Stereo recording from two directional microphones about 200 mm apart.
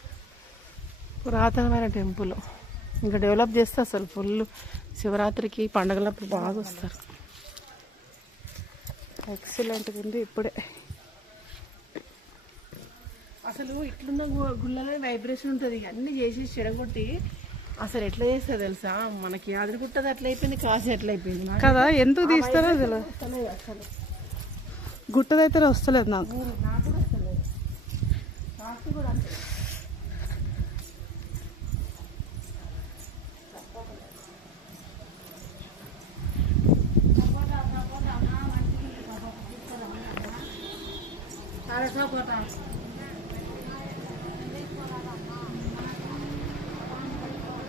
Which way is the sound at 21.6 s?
5° left (ahead or behind).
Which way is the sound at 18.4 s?
50° right (ahead or behind).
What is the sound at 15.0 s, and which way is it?
A woman's voice, 55° left (ahead or behind).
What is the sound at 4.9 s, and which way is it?
Speech, centre (ahead or behind).